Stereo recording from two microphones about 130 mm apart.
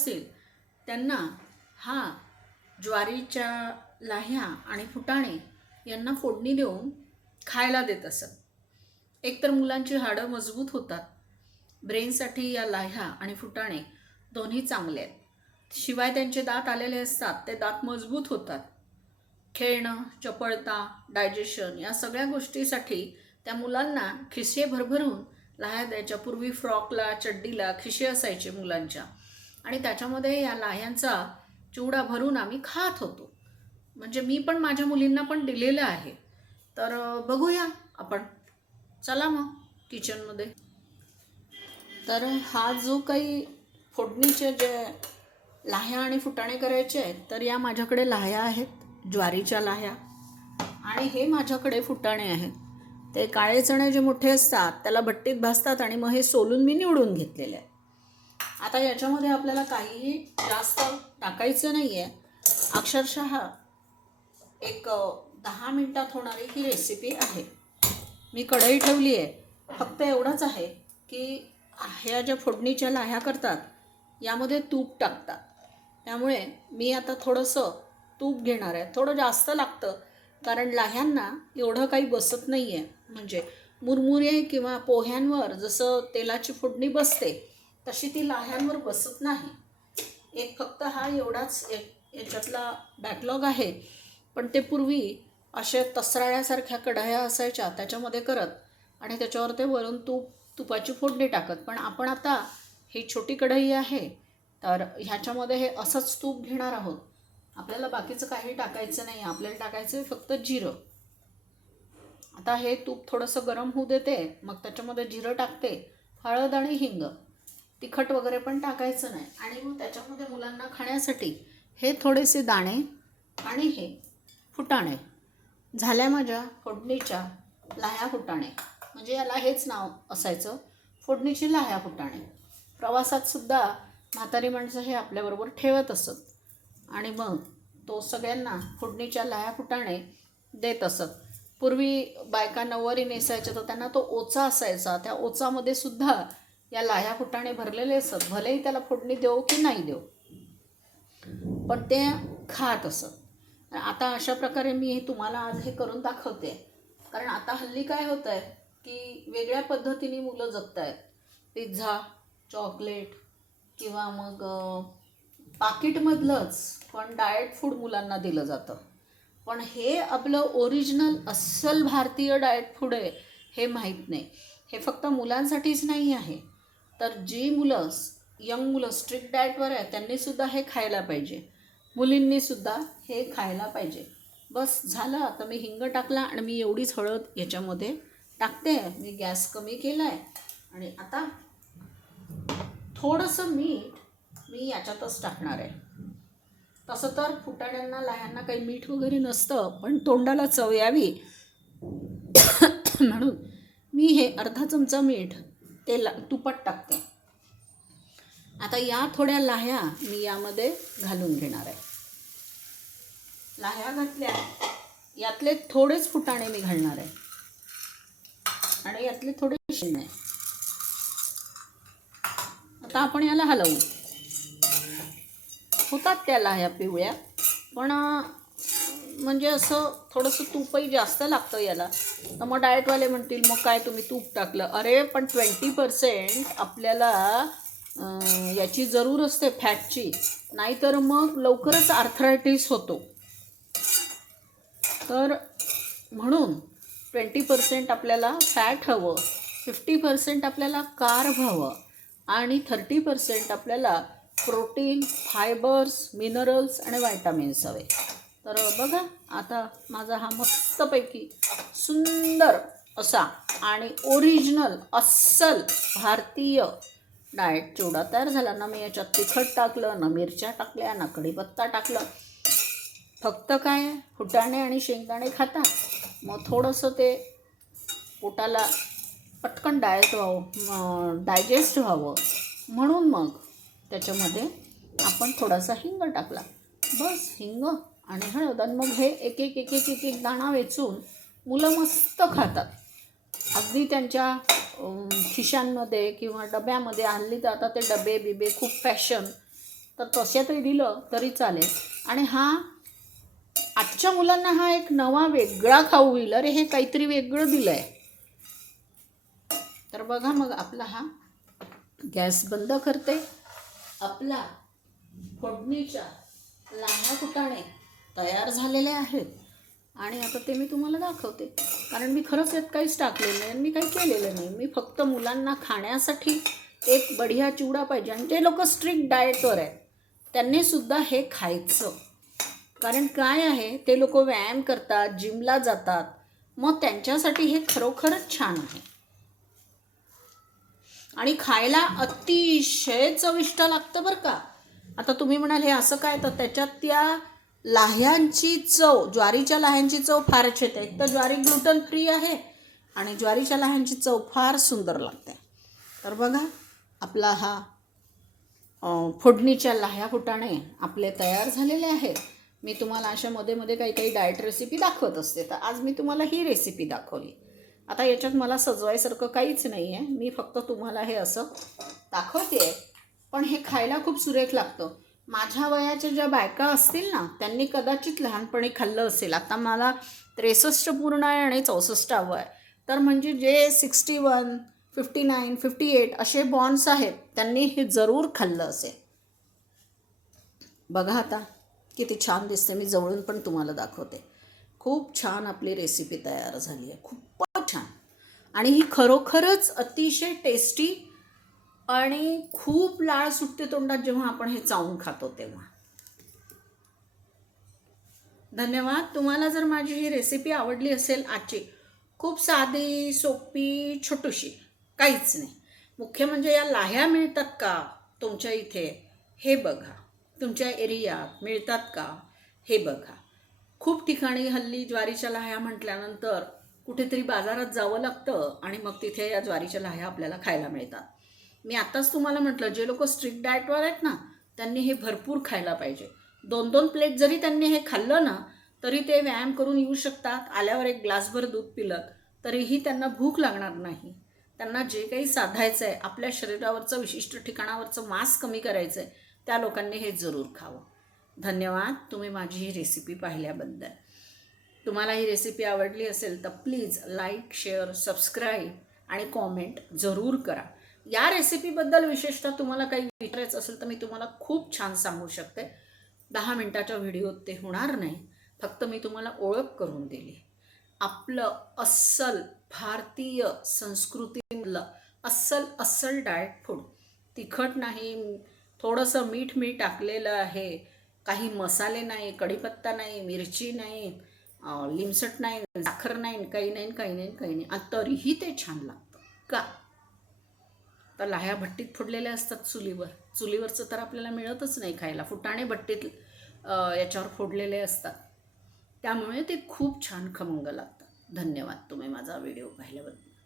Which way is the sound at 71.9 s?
10° left (ahead or behind).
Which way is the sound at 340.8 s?
5° left (ahead or behind).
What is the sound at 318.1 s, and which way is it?
A woman's voice, 45° left (ahead or behind).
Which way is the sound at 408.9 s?
Centre (ahead or behind).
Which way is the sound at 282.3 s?
20° right (ahead or behind).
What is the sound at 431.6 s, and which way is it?
A woman's voice, 5° right (ahead or behind).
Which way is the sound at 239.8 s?
15° right (ahead or behind).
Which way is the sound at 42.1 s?
30° left (ahead or behind).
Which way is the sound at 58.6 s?
10° left (ahead or behind).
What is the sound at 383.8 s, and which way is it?
A woman's voice, 25° left (ahead or behind).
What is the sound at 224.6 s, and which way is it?
Stir, 25° right (ahead or behind).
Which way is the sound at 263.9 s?
25° right (ahead or behind).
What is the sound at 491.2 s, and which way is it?
A woman's voice, 10° right (ahead or behind).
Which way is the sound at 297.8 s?
25° right (ahead or behind).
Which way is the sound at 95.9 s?
5° left (ahead or behind).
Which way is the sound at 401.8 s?
15° left (ahead or behind).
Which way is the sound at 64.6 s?
10° left (ahead or behind).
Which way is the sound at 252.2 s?
10° right (ahead or behind).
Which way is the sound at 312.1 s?
20° left (ahead or behind).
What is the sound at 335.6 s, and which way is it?
A woman's voice, 10° right (ahead or behind).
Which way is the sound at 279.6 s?
10° right (ahead or behind).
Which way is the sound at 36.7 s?
15° right (ahead or behind).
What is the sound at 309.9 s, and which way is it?
Speech, centre (ahead or behind).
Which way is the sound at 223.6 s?
25° right (ahead or behind).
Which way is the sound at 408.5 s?
20° right (ahead or behind).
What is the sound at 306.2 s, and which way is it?
Speech, centre (ahead or behind).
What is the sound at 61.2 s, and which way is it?
A woman's voice, 5° left (ahead or behind).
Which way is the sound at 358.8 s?
15° left (ahead or behind).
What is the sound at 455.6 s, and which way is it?
A woman's voice, 10° right (ahead or behind).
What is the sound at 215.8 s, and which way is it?
Speech, 5° right (ahead or behind).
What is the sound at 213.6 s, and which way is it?
A woman's voice, 5° left (ahead or behind).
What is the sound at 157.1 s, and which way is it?
A woman's voice, 15° right (ahead or behind).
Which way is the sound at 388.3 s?
20° left (ahead or behind).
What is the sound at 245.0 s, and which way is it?
Cutlery, 15° right (ahead or behind).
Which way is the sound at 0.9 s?
5° left (ahead or behind).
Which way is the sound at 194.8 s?
10° left (ahead or behind).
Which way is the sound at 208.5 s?
Centre (ahead or behind).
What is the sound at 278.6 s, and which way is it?
Dishes, 25° right (ahead or behind).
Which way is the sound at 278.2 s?
15° right (ahead or behind).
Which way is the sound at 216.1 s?
15° right (ahead or behind).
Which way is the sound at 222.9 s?
5° right (ahead or behind).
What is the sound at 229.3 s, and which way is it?
Speech, 10° right (ahead or behind).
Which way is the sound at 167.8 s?
Centre (ahead or behind).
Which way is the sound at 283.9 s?
20° right (ahead or behind).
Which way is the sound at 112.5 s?
5° right (ahead or behind).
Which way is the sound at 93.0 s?
Centre (ahead or behind).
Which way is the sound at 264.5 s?
15° right (ahead or behind).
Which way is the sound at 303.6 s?
20° right (ahead or behind).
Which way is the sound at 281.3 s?
15° right (ahead or behind).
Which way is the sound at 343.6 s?
35° left (ahead or behind).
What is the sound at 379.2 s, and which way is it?
A woman's voice, 5° left (ahead or behind).